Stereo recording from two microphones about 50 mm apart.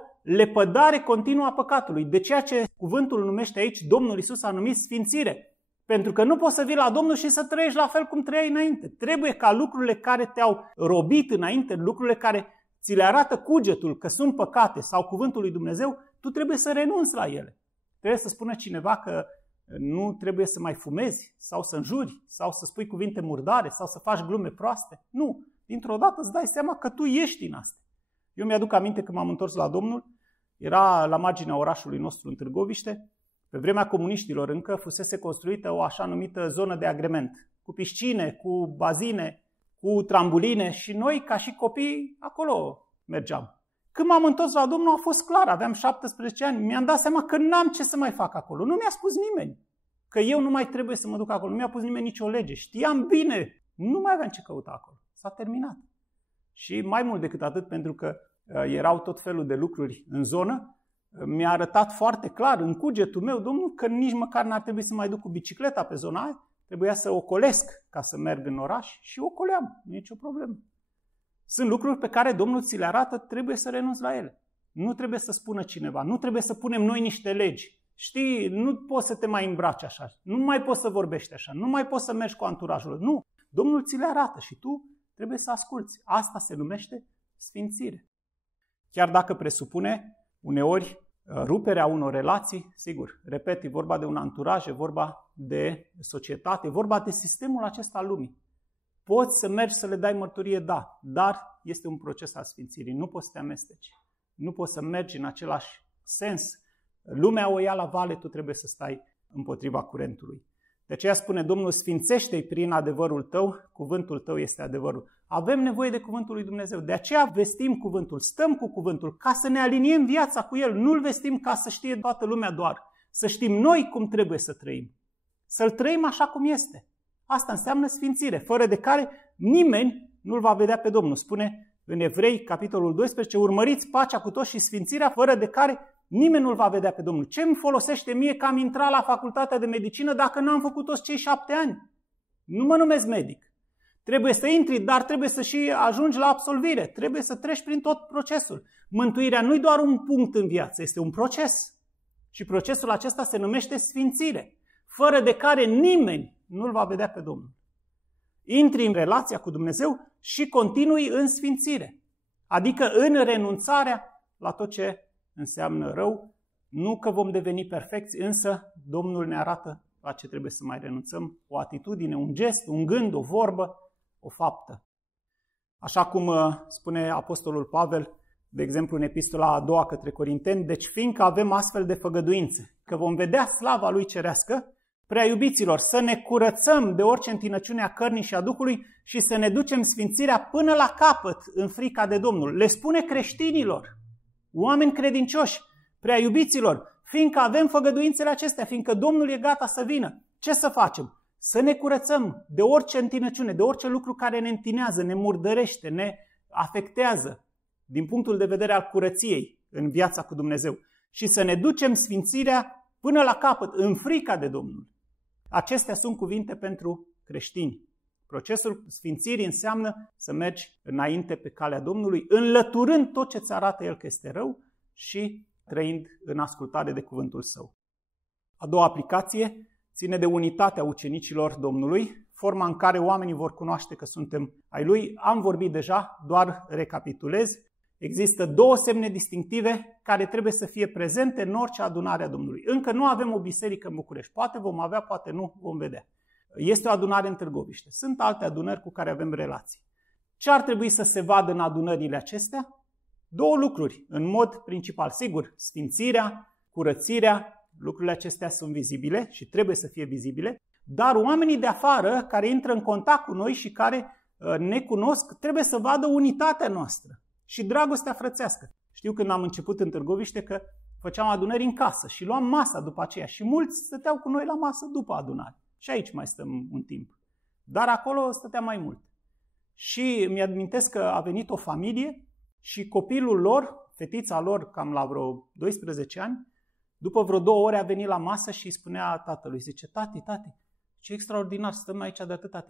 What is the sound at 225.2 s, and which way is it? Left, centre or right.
Speech, left.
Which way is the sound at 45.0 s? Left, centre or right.
Left.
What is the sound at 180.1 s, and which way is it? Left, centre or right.
Speech, left.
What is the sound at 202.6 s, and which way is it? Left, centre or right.
Speech, left.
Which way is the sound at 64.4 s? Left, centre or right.
Left.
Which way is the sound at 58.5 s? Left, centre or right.
Left.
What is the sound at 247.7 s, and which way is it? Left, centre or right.
A man's voice, left.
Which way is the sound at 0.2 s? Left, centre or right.
Left.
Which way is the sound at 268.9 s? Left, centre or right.
Left.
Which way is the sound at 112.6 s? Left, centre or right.
Left.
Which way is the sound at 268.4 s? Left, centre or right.
Left.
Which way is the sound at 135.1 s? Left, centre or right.
Left.